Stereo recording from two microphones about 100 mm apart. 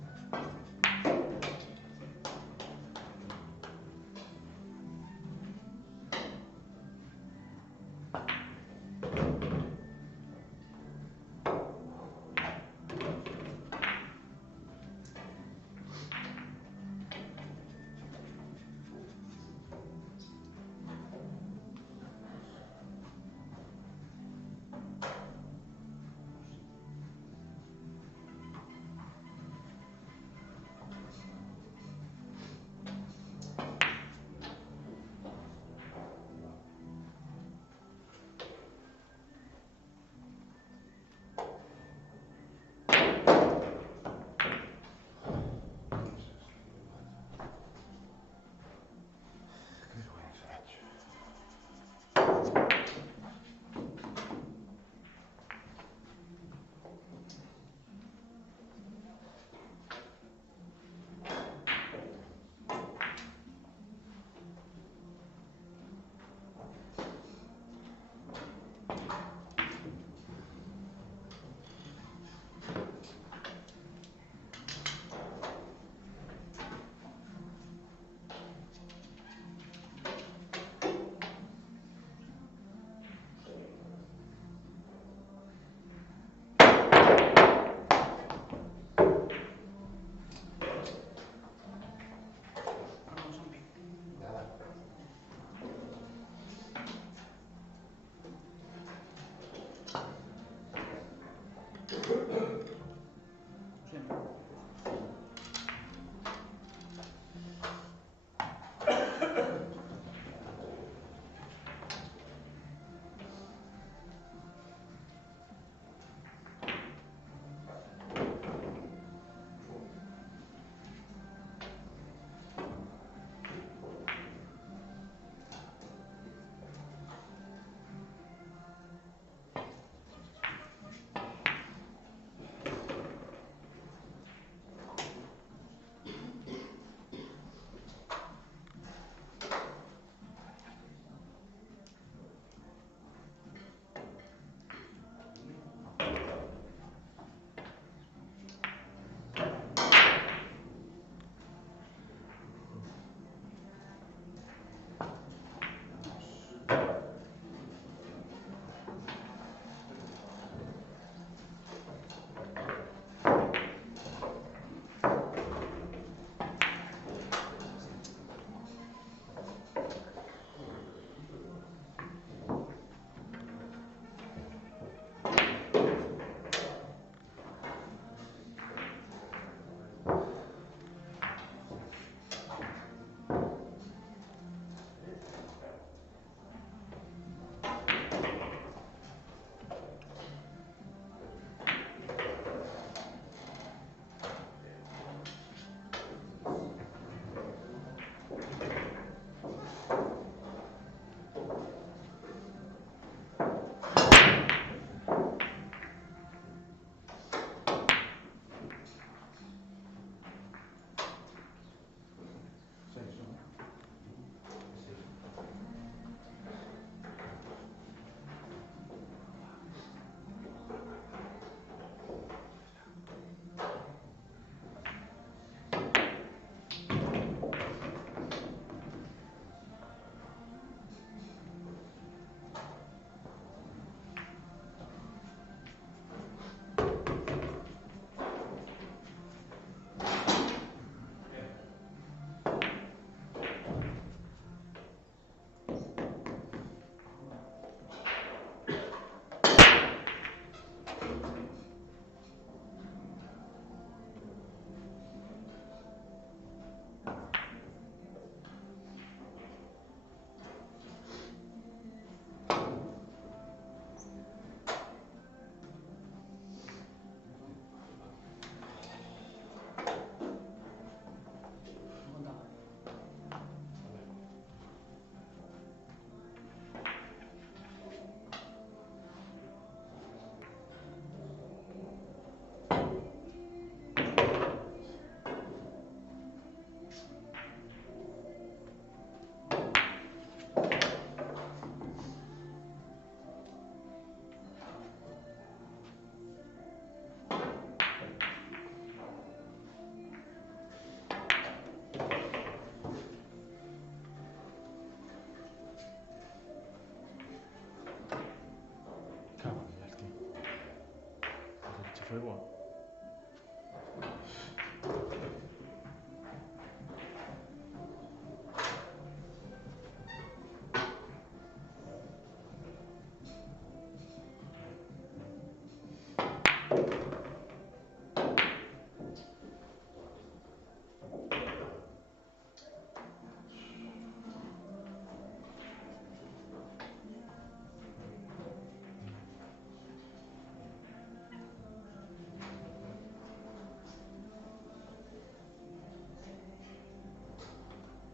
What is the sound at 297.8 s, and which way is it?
Music, 35° left (ahead or behind).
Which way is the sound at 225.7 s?
Centre (ahead or behind).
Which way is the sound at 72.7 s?
5° right (ahead or behind).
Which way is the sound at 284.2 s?
Centre (ahead or behind).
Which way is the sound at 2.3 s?
Centre (ahead or behind).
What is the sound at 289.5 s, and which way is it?
Music, centre (ahead or behind).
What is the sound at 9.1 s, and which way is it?
Music, centre (ahead or behind).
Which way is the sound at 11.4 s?
5° right (ahead or behind).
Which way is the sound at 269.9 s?
Centre (ahead or behind).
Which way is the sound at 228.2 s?
Centre (ahead or behind).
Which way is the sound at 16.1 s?
45° left (ahead or behind).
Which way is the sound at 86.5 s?
Centre (ahead or behind).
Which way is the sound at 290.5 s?
Centre (ahead or behind).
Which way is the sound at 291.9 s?
Centre (ahead or behind).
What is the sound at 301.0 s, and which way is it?
Music, centre (ahead or behind).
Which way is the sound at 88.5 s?
Centre (ahead or behind).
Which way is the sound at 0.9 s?
Centre (ahead or behind).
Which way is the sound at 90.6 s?
40° left (ahead or behind).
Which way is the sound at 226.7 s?
Centre (ahead or behind).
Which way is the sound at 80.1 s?
Centre (ahead or behind).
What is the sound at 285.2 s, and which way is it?
Hammer, 30° left (ahead or behind).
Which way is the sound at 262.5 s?
Centre (ahead or behind).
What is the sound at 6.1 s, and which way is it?
Hammer, centre (ahead or behind).